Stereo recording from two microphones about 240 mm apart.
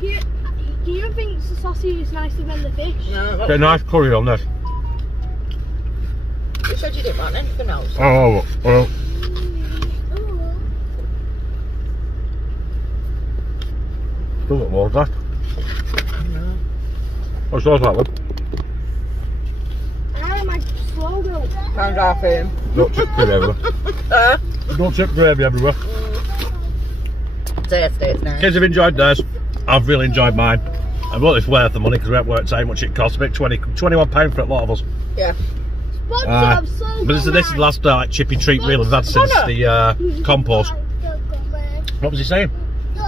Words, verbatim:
Do you think the sausage is nicer than the fish? No. Get a nice curry on this. You said you didn't want anything else. Oh, well. Still got more of that. No. What's yours like, love? Ah, my slow milk. Pound half in. Don't chip gravy everywhere. Uh? Don't chip gravy everywhere. Mm. Tasty, it's nice. Kids have enjoyed theirs. I've really enjoyed mine. I thought it's worth the money because we haven't worked out how much it costs. About twenty, twenty-one pounds for a lot of us. Yeah. Uh, so but this is, this is the last uh, like, chippy treat reel we've had since the uh, compost. What was he saying?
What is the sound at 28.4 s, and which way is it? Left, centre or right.
A man's voice, centre.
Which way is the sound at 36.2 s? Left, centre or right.
Centre.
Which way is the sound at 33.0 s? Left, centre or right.
Centre.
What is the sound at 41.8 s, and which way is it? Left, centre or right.
Speech, centre.